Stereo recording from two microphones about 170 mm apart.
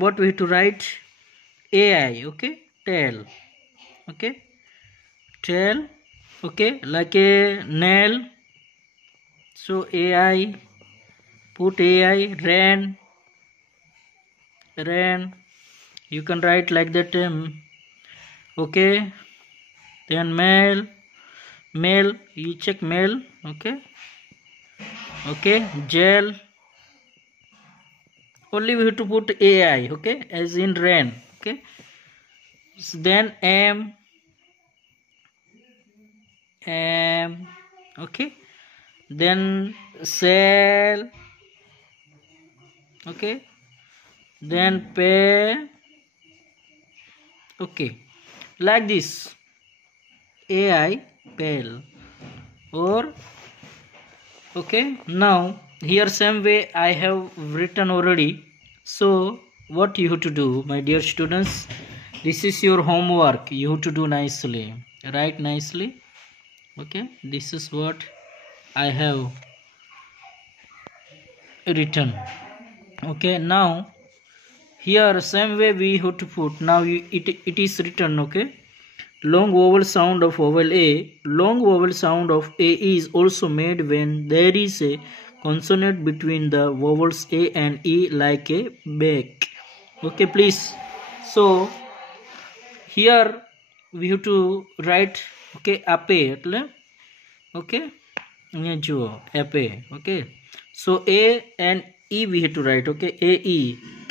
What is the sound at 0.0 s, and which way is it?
A woman's voice, 15° left (ahead or behind).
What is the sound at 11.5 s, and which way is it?
Speech, 15° left (ahead or behind).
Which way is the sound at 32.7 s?
15° left (ahead or behind).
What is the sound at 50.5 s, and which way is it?
Speech, 20° left (ahead or behind).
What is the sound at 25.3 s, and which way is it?
Speech, 15° left (ahead or behind).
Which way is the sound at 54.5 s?
15° left (ahead or behind).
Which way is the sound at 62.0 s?
20° left (ahead or behind).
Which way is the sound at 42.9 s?
15° left (ahead or behind).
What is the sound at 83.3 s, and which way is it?
Speech, 20° left (ahead or behind).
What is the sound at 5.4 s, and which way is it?
Speech, 10° left (ahead or behind).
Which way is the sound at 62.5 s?
20° left (ahead or behind).